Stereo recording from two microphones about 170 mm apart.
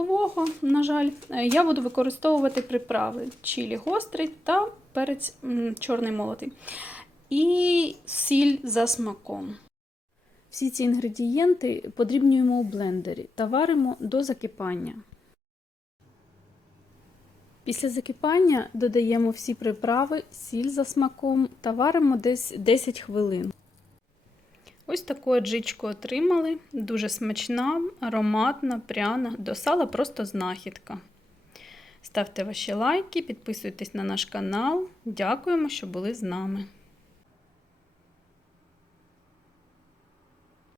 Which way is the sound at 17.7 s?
35° left (ahead or behind).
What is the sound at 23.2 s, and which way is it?
Speech, 20° left (ahead or behind).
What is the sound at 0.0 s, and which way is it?
Speech, 5° right (ahead or behind).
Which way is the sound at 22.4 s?
35° left (ahead or behind).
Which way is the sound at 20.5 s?
20° left (ahead or behind).